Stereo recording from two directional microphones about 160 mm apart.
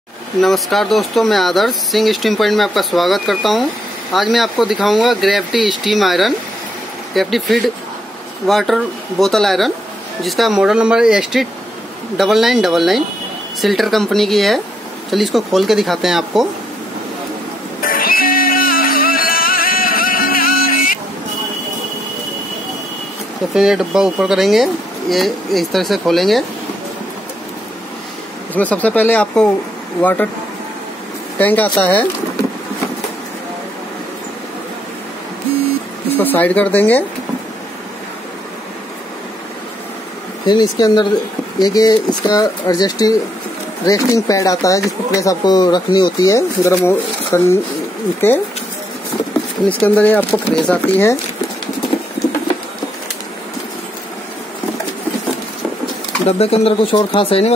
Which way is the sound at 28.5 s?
10° left (ahead or behind).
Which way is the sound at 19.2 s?
65° left (ahead or behind).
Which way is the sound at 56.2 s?
40° left (ahead or behind).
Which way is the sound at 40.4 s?
25° left (ahead or behind).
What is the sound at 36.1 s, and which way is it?
Speech, 10° left (ahead or behind).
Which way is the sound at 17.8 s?
65° left (ahead or behind).